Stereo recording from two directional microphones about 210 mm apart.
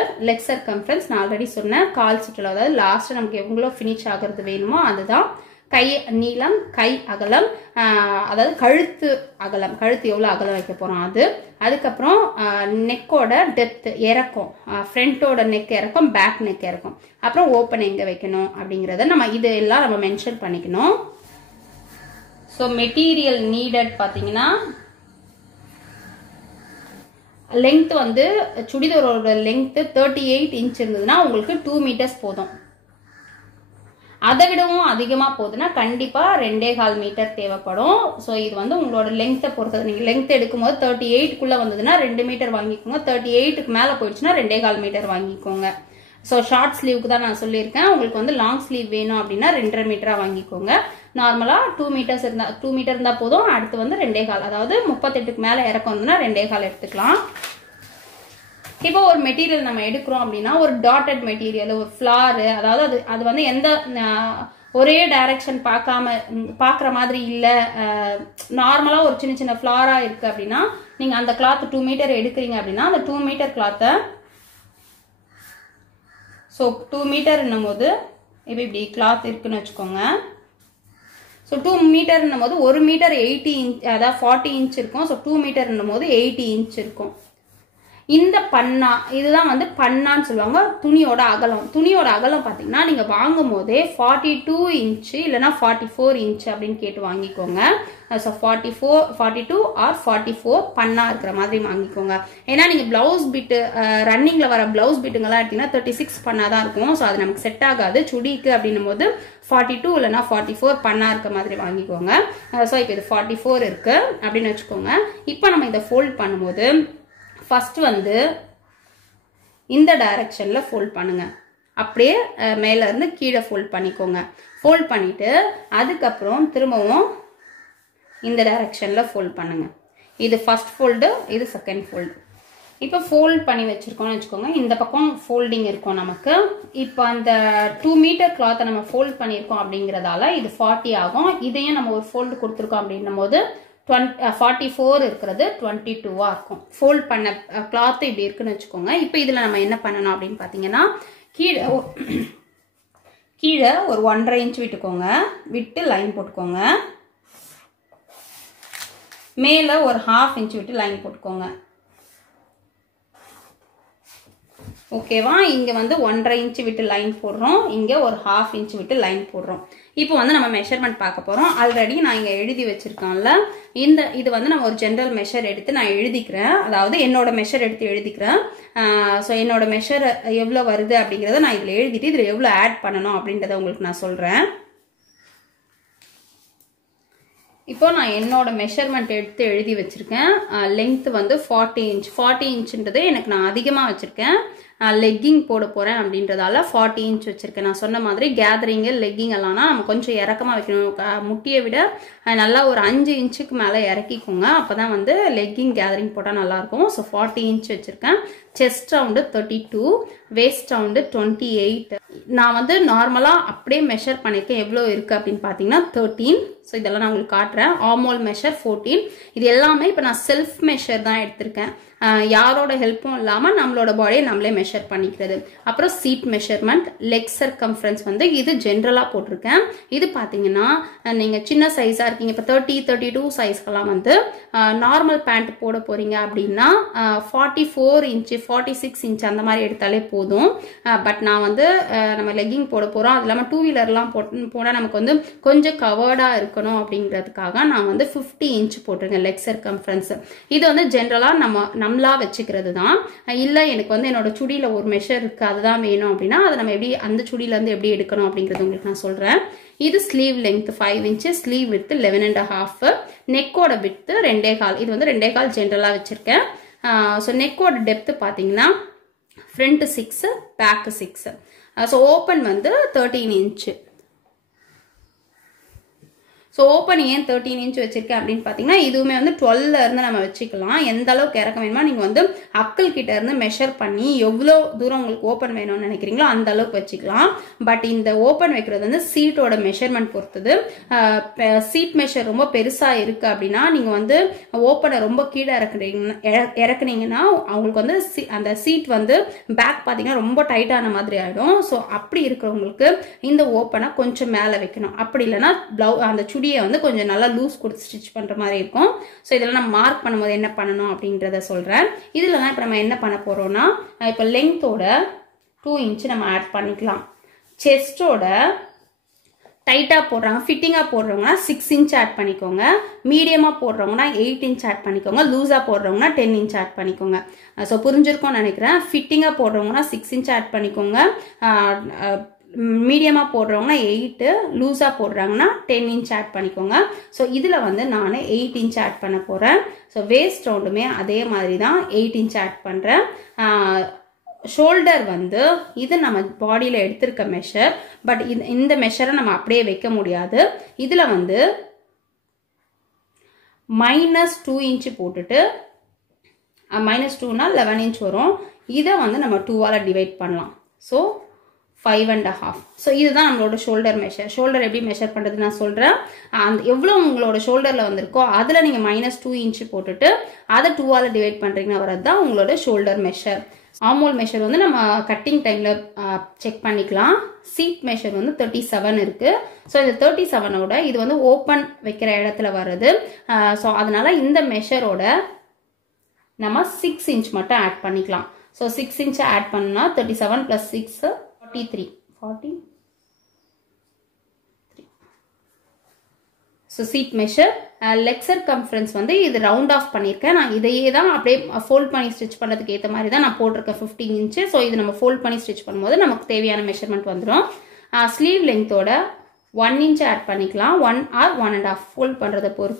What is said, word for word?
Leg circumference நான் already சொன்னேன் கால் சுற்றளவு, அதாவது லாஸ்ட் நமக்கு எவ்வளோ ஃபினிஷ் ஆகிறது வேணுமோ அதுதான். கை நீளம், கை அகலம், அதாவது கழுத்து அகலம், கழுத்து எவ்வளோ அகலம் வைக்க போகிறோம் அது. அதுக்கப்புறம் நெக்கோட டெப்த் இறக்கம், ஃப்ரண்ட்டோட நெக் இறக்கம், பேக் நெக் இறக்கம், அப்புறம் ஓப்பன் எங்கே வைக்கணும் அப்படிங்கிறத நம்ம இது எல்லாம் நம்ம மென்ஷன் பண்ணிக்கணும். ஸோ மெட்டீரியல் நீடட் பார்த்தீங்கன்னா லெங்த் வந்து சுடிதாரோட லெங்த் தேர்ட்டி எயிட் இன்ச் இருந்ததுன்னா உங்களுக்கு டூ மீட்டர்ஸ் போதும். அதை விடவும் அதிகமாக போகுதுன்னா கண்டிப்பாக ரெண்டே கால் மீட்டர் தேவைப்படும். ஸோ இது வந்து உங்களோட லெங்த்தை பொறுத்தது. நீங்கள் லெங்த் எடுக்கும்போது தேர்ட்டி எயிட்குள்ளே வந்ததுன்னா ரெண்டு மீட்டர் வாங்கிக்கோங்க. தேர்ட்டி எயிட்டுக்கு மேலே போயிடுச்சுன்னா ரெண்டே கால் மீட்டர் வாங்கிக்கோங்க. ஸோ ஷார்ட் ஸ்லீவுக்கு தான் நான் சொல்லியிருக்கேன். உங்களுக்கு வந்து லாங் ஸ்லீவ் வேணும் அப்படின்னா ரெண்டரை மீட்டராக வாங்கிக்கோங்க. நார்மலாக டூ மீட்டர்ஸ் இருந்தால் டூ மீட்டர் இருந்தால் போதும். அடுத்து வந்து ரெண்டே கால், அதாவது முப்பத்தெட்டுக்கு மேலே இறக்கம் வந்துன்னா ரெண்டே கால் எடுத்துக்கலாம். இப்போ ஒரு மெட்டீரியல் நம்ம எடுக்கிறோம் அப்படின்னா ஒரு டாட்டட் மெட்டீரியல், ஒரு ஃப்ளாரு, அதாவது அது அது வந்து எந்த ஒரே டைரக்ஷன் பார்க்காம பார்க்குற மாதிரி இல்லை, நார்மலாக ஒரு சின்ன சின்ன ஃப்ளாராக இருக்குது அப்படின்னா நீங்கள் அந்த கிளாத் டூ மீட்டர் எடுக்கிறீங்க அப்படின்னா அந்த டூ மீட்டர் கிளாத்தை ஸோ டூ மீட்டர்ன்னும் போது இப்போ இப்படி கிளாத் இருக்குன்னு வச்சுக்கோங்க. ஸோ டூ மீட்டர்ன்னும் போது ஒரு மீட்டர் எயிட்டி இன்ச், அதாவது ஃபார்ட்டி இன்ச் இருக்கும். ஸோ டூ மீட்டர்ன்னும் போது எயிட்டி இன்ச் இருக்கும். இந்த பன்னா இதுதான் வந்து பன்னான்னு சொல்லுவாங்க. துணியோட அகலம், துணியோட அகலம் பார்த்தீங்கன்னா நீங்கள் வாங்கும் போதே ஃபார்ட்டி டூ இன்ச்சு இல்லைனா ஃபார்ட்டி ஃபோர் இன்ச் அப்படின்னு கேட்டு வாங்கிக்கோங்க. So forty four forty two R forty four பன்னா இருக்கிற மாதிரி வாங்கிக்கோங்க. ஏன்னா நீங்கள் பிளவுஸ் பிட்டு ரன்னிங்கில் வர பிளவுஸ் பிட்டுங்கெல்லாம் எடுத்தீங்கன்னா தேர்ட்டி சிக்ஸ் பண்ணா தான் இருக்கும். ஸோ அது நமக்கு செட் ஆகாது சுடிக்கு அப்படின்னும் போது ஃபார்ட்டி டூ இல்லைனா ஃபார்ட்டி ஃபோர் பண்ணா இருக்க மாதிரி வாங்கிக்கோங்க. ஸோ இப்போ இது ஃபார்ட்டி ஃபோர் இருக்கு அப்படின்னு வச்சுக்கோங்க. இப்போ நம்ம இதை ஃபோல்ட் பண்ணும்போது ஃபர்ஸ்ட் வந்து இந்த டைரக்ஷன்ல ஃபோல்ட் பண்ணுங்க. அப்படியே மேல இருந்து கீழே ஃபோல்ட் பண்ணிக்கோங்க. ஃபோல்ட் பண்ணிட்டு அதுக்கப்புறம் திரும்பவும் இந்த டைரக்ஷன்ல ஃபோல்ட் பண்ணுங்க. இது ஃபர்ஸ்ட் ஃபோல்டு, இது செகண்ட் ஃபோல்டு. இப்போ ஃபோல்ட் பண்ணி வச்சிருக்கோம்னு வச்சுக்கோங்க. இந்த பக்கம் ஃபோல்டிங் இருக்கும் நமக்கு. இப்போ அந்த டூ மீட்டர் கிளாத்தை நம்ம ஃபோல்ட் பண்ணியிருக்கோம் அப்படிங்கிறதால இது ஃபார்ட்டி ஆகும். இதையும் நம்ம ஒரு ஃபோல்டு கொடுத்துருக்கோம் அப்படின்னும் போது ஃபார்ட்டி ஃபோர் இருக்கிறது டுவெண்ட்டி டூவா இருக்கும். ஃபோல்ட் பண்ண கிளாத் இப்படி இருக்குன்னு வச்சுக்கோங்க. இப்போ இதில் நம்ம என்ன பண்ணணும் அப்படின்னு பார்த்தீங்கன்னா கீழே கீழே ஒரு ஒன்றரை இன்ச் விட்டுக்கோங்க, விட்டு லைன் போட்டுக்கோங்க. மேலே ஒரு ஹாஃப் இன்ச் விட்டு லைன் போட்டுக்கோங்க. ஓகேவா? இங்கே வந்து ஒன்றரை இன்ச்சு விட்டு லைன் போடுறோம், இங்கே ஒரு ஹாஃப் இன்ச் விட்டு லைன் போடுறோம். இப்போ வந்து நம்ம மெஷர்மெண்ட் பார்க்க போகிறோம். ஆல்ரெடி நான் இங்கே எழுதி வச்சிருக்கேன்ல, இந்த இது வந்து நம்ம ஒரு ஜென்ரல் மெஷர் எடுத்து நான் எழுதிக்கிறேன். அதாவது என்னோட மெஷர் எடுத்து எழுதிக்கிறேன். ஸோ என்னோட மெஷர் எவ்வளோ வருது அப்படிங்கிறத நான் இதில் எழுதிட்டு இதில் எவ்வளோ ஆட் பண்ணணும் அப்படின்றத உங்களுக்கு நான் சொல்கிறேன். இப்போ நான் என்னோட மெஷர்மெண்ட் எடுத்து எழுதி வச்சிருக்கேன். லெங்த் வந்து ஃபார்ட்டி இன்ச் ஃபார்ட்டி இன்ச்சுன்றது எனக்கு நான் அதிகமாக வச்சுருக்கேன். லெக்கிங் போட போகிறேன் அப்படின்றதால ஃபார்ட்டி இன்ச் வச்சுருக்கேன். நான் சொன்ன மாதிரி கேதரிங்கு லெக்கிங் எல்லாம்னா நம்ம கொஞ்சம் இறக்கமாக வைக்கணும். முட்டியை விட நல்லா ஒரு அஞ்சு இன்ச்சுக்கு மேலே இறக்கிக்கோங்க. அப்போ தான் வந்து லெக்கிங் கேதரிங் போட்டால் நல்லாயிருக்கும். ஸோ ஃபார்ட்டி இன்ச் வச்சுருக்கேன். Chest round thirty two, waste round twenty eight. நான் வந்து நார்மலாக அப்படியே மெஷர் பண்ணியிருக்கேன். எவ்வளோ இருக்குது அப்படின்னு பார்த்தீங்கன்னா தேர்ட்டீன். ஸோ இதெல்லாம் நான் உங்களுக்கு காட்டுறேன். Armhole measure fourteen. இது எல்லாமே இப்போ நான் செல்ஃப் மெஷர் தான் எடுத்திருக்கேன். யாரோட ஹெல்ப்பும் இல்லாமல் நம்மளோட பாடியை நம்மளே மெஷர் பண்ணிக்கிறது. அப்புறம் சீட் மெஷர்மெண்ட், லெக் சர்க்கம்ஃபரன்ஸ் வந்து இது ஜென்ரலாக போட்டிருக்கேன். இது பார்த்தீங்கன்னா நீங்கள் சின்ன சைஸாக இருக்கீங்க, இப்போ தேர்ட்டி தேர்ட்டி டூ சைஸ்க்கெல்லாம் வந்து நார்மல் பேண்ட் போட போகிறீங்க அப்படின்னா forty four inch forty six inch அந்த மாதிரி எடுத்தாலே போதும். பட் நான் வந்து நம்ம லெக்கிங் போட போகிறோம், அது இல்லாமல் டூ வீலர்லாம் போட்டு போனால் நமக்கு வந்து கொஞ்சம் கவர்டாக இருக்கணும் அப்படிங்கிறதுக்காக நான் வந்து ஃபிஃப்டி இன்ச் போட்டிருக்கேன் லெக் சர்க்கம்ஃபரன்ஸ். இது வந்து ஜென்ரலாக நம்ம நம்மளா வச்சுக்கிறது தான். இல்லை எனக்கு வந்து என்னோட சுடியில் ஒரு மெஷர் இருக்குது அதுதான் வேணும் அப்படின்னா அதை நம்ம எப்படி அந்த சுடியிலேருந்து எப்படி எடுக்கணும் அப்படிங்கிறது உங்களுக்கு நான் சொல்கிறேன். இது sleeve length five inch, sleeve with eleven and half, நெக்கோட வித்து ரெண்டே கால். இது வந்து ரெண்டே கால் ஜென்ரலாக வச்சுருக்கேன். ஸோ நெக்கோட டெப்த்து பார்த்தீங்கன்னா front six bag six. So open வந்து தேர்ட்டீன் இன்ச்சு. ஸோ ஓப்பன் ஏன் தேர்ட்டீன் இன்ச் வச்சிருக்கேன் அப்படின்னு பார்த்தீங்கன்னா இதுவுமே வந்து டுவெல்ல இருந்து நம்ம வச்சுக்கலாம். எந்த அளவுக்கு இறக்க வேணுமா நீங்கள் வந்து அக்கல் கிட்ட இருந்து மெஷர் பண்ணி எவ்வளோ தூரம் உங்களுக்கு ஓப்பன் வேணும்னு நினைக்கிறீங்களோ அந்த அளவுக்கு வச்சுக்கலாம். பட் இந்த ஓப்பன் வைக்கிறது வந்து சீட்டோட மெஷர்மெண்ட் பொறுத்தது. சீட் மெஷர் ரொம்ப பெருசாக இருக்குது அப்படின்னா நீங்கள் வந்து ஓப்பனை ரொம்ப கீழே இறக்குறீங்கன்னா இறக்குனீங்கன்னா அவங்களுக்கு வந்து அந்த சீட் வந்து பேக் பார்த்தீங்கன்னா ரொம்ப டைட்டான மாதிரி ஆகிடும். ஸோ அப்படி இருக்கிறவங்களுக்கு இந்த ஓப்பனை கொஞ்சம் மேலே வைக்கணும். அப்படி இல்லைன்னா ப்ளவு அந்த சுடி வந்து கொஞ்சம் நல்லா லூஸ் கொடுத்து ஸ்டிச் பண்ற மாதிரி இருக்கும். ஸோ இதெல்லாம் நான் மார்க் பண்ணும்போது என்ன பண்ணணும் அப்படின்றத சொல்றேன். இதுல தான் இப்போ நம்ம என்ன பண்ண போறோம்னா இப்போ லெங்த்தோட டூ இன்ச் நம்ம ஆட் பண்ணிக்கலாம். செஸ்டோட டைட்டா போடுறாங்க ஃபிட்டிங்கா போடுறவங்கன்னா சிக்ஸ் இன்ச் ஆட் பண்ணிக்கோங்க, மீடியமா போடுறவங்கன்னா எயிட் இன்ச் ஆட் பண்ணிக்கோங்க, லூஸா போடுறவங்கன்னா டென் இன்ச் ஆட் பண்ணிக்கோங்க. ஸோ புரிஞ்சிருக்கும்னு நினைக்கிறேன். ஃபிட்டிங்கா போடுறவங்கன்னா சிக்ஸ் இன்ச் ஆட் பண்ணிக்கோங்க, மீடியமா போடுறவங்கன்னா எயிட்டு, லூஸா போடுறாங்கன்னா டென் இன்ச் ஆட் பண்ணிக்கோங்க. ஸோ இதுல வந்து நான் எயிட் இன்ச் ஆட் பண்ண போறேன். ஸோ வேஸ்ட் ரவுண்டுமே அதே மாதிரி தான் எயிட் இன்ச் ஆட் பண்றேன். ஷோல்டர் வந்து இது நம்ம பாடியில எடுத்திருக்க மெஷர், பட் இந்த மெஷரை நம்ம அப்படியே வைக்க முடியாது. இதுல வந்து மைனஸ் டூ இன்ச் போட்டுட்டு மைனஸ் டூனா லெவன் இன்ச் வரும். இதை வந்து நம்ம டூவால டிவைட் பண்ணலாம். So five and half. So இதுதான் நம்மளோட ஷோல்டர் மெஷர். ஷோல்டர் எப்படி மெஷர் பண்ணுறது நான் சொல்கிறேன். அந்த எவ்வளோ உங்களோட ஷோல்டரில் வந்திருக்கோ அதில் நீங்கள் மைனஸ் டூ இன்ச்சு போட்டுட்டு அதை டூவால் டிவைட் பண்ணுறீங்கன்னா வரது தான் உங்களோட ஷோல்டர் மெஷர். ஆமோல் மெஷர் வந்து நம்ம கட்டிங் டைமில் செக் பண்ணிக்கலாம். சீட் மெஷர் வந்து தேர்ட்டி செவன் இருக்குது. ஸோ இந்த தேர்ட்டி செவனோட இது வந்து ஓப்பன் வைக்கிற இடத்துல வர்றது. ஸோ அதனால இந்த மெஷரோட நம்ம சிக்ஸ் இன்ச் மட்டும் ஆட் பண்ணிக்கலாம். ஸோ சிக்ஸ் இன்ச் ஆட் பண்ணால் thirty seven plus six forty three forty so seat measure. Leg circumference வந்து இது ரவுண்ட் ஆஃப் பண்ணியிருக்கேன். நான் இதையே தான் அப்படியே ஃபோல்ட் பண்ணி ஸ்டிச் பண்ணுறதுக்கு ஏற்ற மாதிரி தான் நான் போட்டிருக்கேன் ஃபிஃப்டீன் இன்ச்சு. ஸோ இது நம்ம ஃபோல்ட் பண்ணி ஸ்டிச் பண்ணும்போது நமக்கு தேவையான மெஷர்மெண்ட் வந்துடும். ஸ்லீவ் லெங்த்தோட ஒன் இன்ச் ஆட் பண்ணிக்கலாம், one R one and half fold பண்ணுறதை பொறுத்து.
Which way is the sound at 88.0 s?
40° left (ahead or behind).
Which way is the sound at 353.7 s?
40° left (ahead or behind).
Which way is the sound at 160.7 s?
25° left (ahead or behind).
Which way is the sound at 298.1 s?
45° left (ahead or behind).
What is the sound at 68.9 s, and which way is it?
A woman's voice, 35° left (ahead or behind).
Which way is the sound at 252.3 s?
45° left (ahead or behind).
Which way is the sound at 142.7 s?
35° left (ahead or behind).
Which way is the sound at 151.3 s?
35° left (ahead or behind).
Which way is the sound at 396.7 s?
40° left (ahead or behind).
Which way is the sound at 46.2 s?
35° left (ahead or behind).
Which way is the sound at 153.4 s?
30° left (ahead or behind).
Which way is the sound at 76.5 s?
35° left (ahead or behind).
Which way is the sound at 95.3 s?
45° left (ahead or behind).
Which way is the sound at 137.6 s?
40° left (ahead or behind).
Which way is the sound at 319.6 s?
45° left (ahead or behind).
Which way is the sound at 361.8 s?
40° left (ahead or behind).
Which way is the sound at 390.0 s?
35° left (ahead or behind).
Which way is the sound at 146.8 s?
45° left (ahead or behind).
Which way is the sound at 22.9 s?
30° left (ahead or behind).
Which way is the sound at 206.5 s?
45° left (ahead or behind).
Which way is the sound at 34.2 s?
30° left (ahead or behind).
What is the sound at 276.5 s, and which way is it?
A woman's voice, 50° left (ahead or behind).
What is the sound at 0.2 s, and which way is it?
A woman's voice, 40° left (ahead or behind).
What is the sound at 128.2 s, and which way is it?
A woman's voice, 45° left (ahead or behind).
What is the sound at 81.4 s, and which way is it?
A woman's voice, 40° left (ahead or behind).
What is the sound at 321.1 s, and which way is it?
A woman's voice, 40° left (ahead or behind).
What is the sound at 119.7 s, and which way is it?
A woman's voice, 40° left (ahead or behind).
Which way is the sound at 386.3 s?
35° left (ahead or behind).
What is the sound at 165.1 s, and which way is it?
A woman's voice, 40° left (ahead or behind).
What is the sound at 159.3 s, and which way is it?
A woman's voice, 25° left (ahead or behind).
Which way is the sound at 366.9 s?
40° left (ahead or behind).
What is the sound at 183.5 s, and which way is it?
Speech, 40° left (ahead or behind).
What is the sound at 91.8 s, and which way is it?
Speech, 40° left (ahead or behind).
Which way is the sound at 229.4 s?
50° left (ahead or behind).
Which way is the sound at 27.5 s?
35° left (ahead or behind).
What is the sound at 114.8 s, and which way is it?
A woman's voice, 45° left (ahead or behind).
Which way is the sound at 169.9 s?
50° left (ahead or behind).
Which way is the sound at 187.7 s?
40° left (ahead or behind).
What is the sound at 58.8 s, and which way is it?
A woman's voice, 45° left (ahead or behind).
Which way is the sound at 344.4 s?
40° left (ahead or behind).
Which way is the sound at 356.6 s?
40° left (ahead or behind).